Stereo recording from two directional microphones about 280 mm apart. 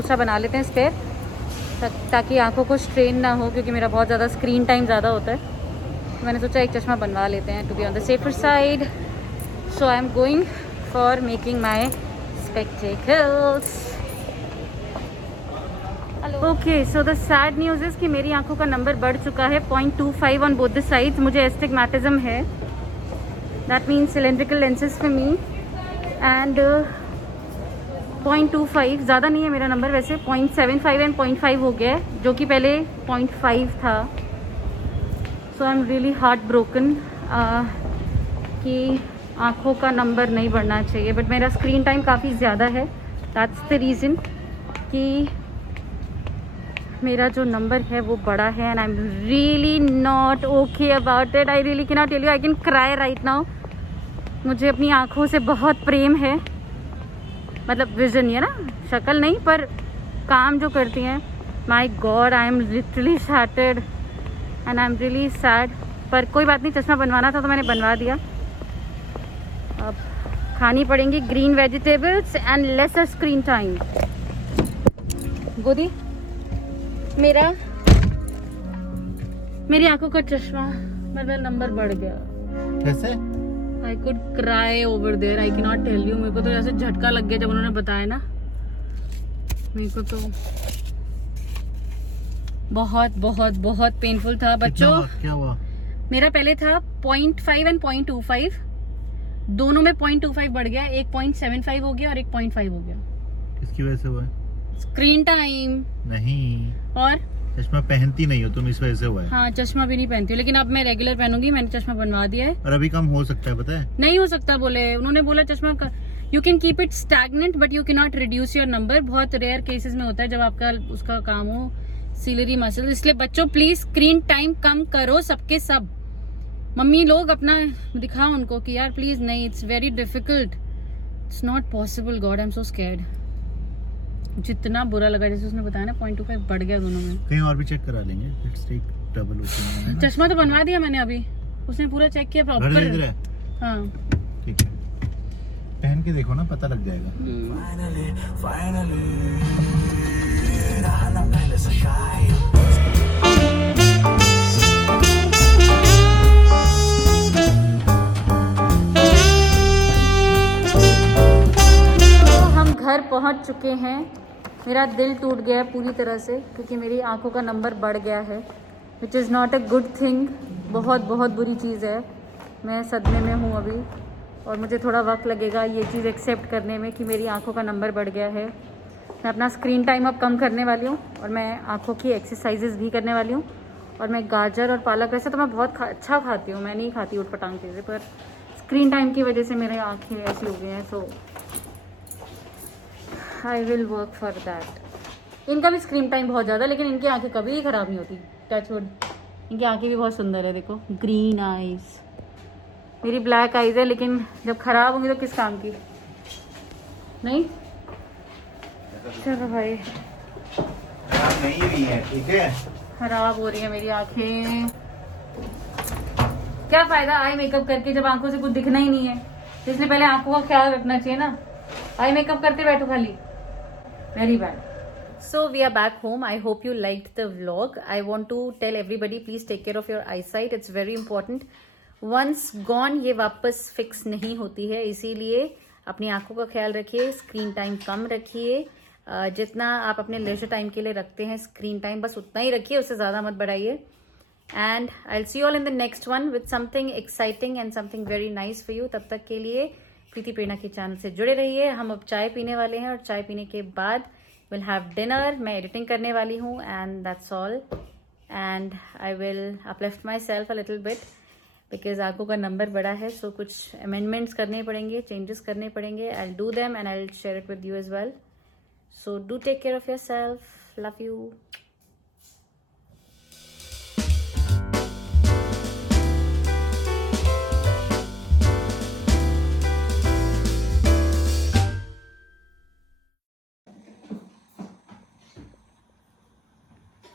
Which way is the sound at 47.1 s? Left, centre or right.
Centre.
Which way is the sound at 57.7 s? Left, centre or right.
Centre.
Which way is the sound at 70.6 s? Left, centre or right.
Centre.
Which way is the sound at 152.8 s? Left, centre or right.
Centre.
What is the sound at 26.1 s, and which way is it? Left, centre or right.
A woman's voice, centre.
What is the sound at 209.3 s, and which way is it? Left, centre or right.
Speech, centre.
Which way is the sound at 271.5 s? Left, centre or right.
Centre.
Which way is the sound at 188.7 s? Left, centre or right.
Centre.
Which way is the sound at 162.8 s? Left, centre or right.
Centre.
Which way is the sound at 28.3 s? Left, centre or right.
Centre.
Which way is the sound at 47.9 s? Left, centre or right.
Centre.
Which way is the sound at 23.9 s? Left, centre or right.
Centre.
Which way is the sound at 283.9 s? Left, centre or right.
Left.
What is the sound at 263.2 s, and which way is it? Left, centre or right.
A woman's voice, centre.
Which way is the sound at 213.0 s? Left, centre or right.
Centre.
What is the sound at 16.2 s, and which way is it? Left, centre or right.
Speech, centre.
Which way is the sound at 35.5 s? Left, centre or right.
Centre.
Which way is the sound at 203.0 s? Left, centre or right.
Centre.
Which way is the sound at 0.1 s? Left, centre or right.
Centre.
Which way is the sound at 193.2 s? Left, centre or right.
Centre.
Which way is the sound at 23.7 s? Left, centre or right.
Centre.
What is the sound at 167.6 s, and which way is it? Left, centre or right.
A woman's voice, centre.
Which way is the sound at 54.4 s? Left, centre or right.
Centre.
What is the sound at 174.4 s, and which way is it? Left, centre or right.
A woman's voice, centre.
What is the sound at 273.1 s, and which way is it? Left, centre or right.
Hi-hat, centre.